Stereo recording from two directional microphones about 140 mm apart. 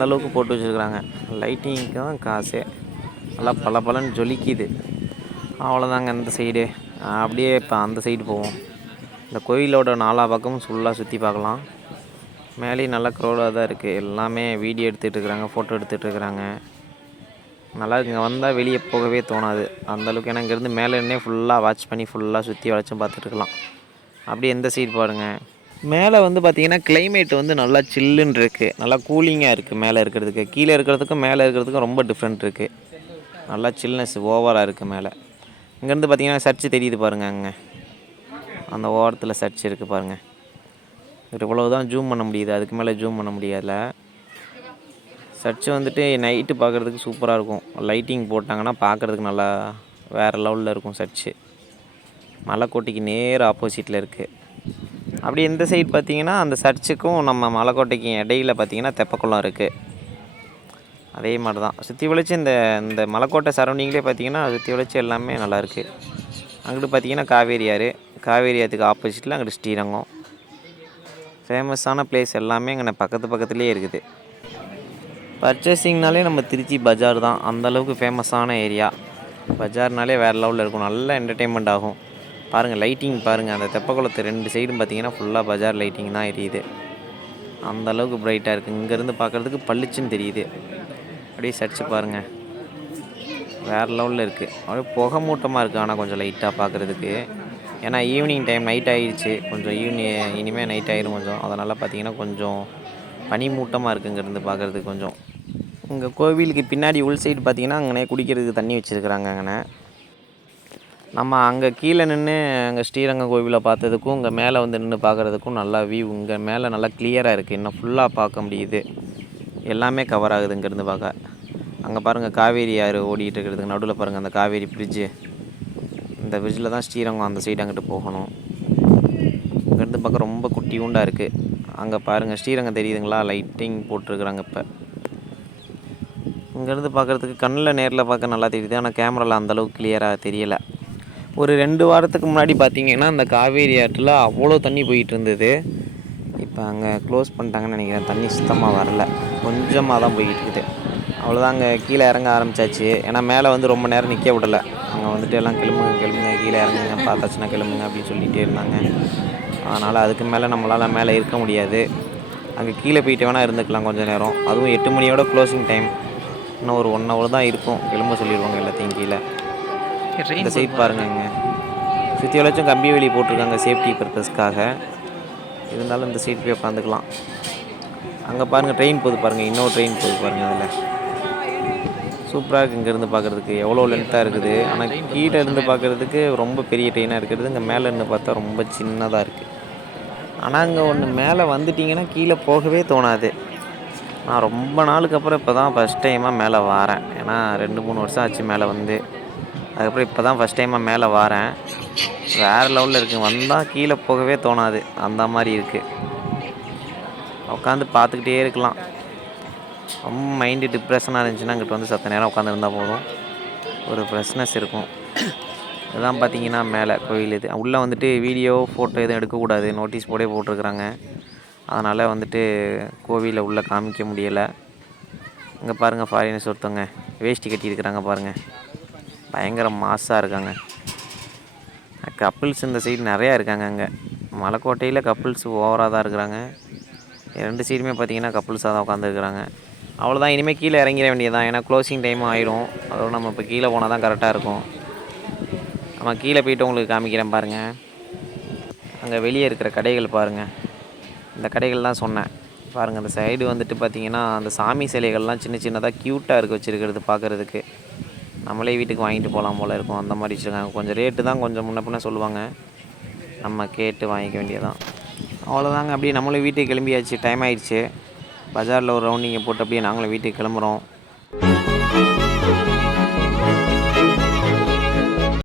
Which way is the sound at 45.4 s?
10° right (ahead or behind).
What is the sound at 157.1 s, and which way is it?
Speech, 20° right (ahead or behind).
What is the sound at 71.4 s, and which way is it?
A man's voice, 15° right (ahead or behind).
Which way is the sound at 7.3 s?
15° right (ahead or behind).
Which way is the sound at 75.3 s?
30° right (ahead or behind).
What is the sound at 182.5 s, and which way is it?
Speech, 10° right (ahead or behind).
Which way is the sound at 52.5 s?
10° right (ahead or behind).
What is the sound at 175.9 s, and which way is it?
Speech, 15° right (ahead or behind).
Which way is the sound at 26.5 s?
80° right.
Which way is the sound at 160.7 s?
15° right (ahead or behind).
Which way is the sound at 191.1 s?
25° right (ahead or behind).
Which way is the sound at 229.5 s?
5° right (ahead or behind).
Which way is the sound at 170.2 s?
5° left (ahead or behind).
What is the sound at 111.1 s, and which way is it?
Speech, 10° left (ahead or behind).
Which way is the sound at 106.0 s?
15° right (ahead or behind).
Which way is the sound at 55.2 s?
5° left (ahead or behind).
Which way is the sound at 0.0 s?
15° right (ahead or behind).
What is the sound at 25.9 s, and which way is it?
Speech, 40° right (ahead or behind).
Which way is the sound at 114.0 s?
5° right (ahead or behind).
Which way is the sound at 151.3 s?
20° right (ahead or behind).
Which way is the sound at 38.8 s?
10° right (ahead or behind).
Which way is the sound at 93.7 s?
5° left (ahead or behind).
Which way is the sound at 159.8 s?
20° right (ahead or behind).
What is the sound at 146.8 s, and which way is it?
Speech, 30° right (ahead or behind).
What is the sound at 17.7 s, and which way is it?
Speech, centre (ahead or behind).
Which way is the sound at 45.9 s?
10° right (ahead or behind).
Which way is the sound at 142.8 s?
60° right (ahead or behind).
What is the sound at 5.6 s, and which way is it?
Speech, 5° right (ahead or behind).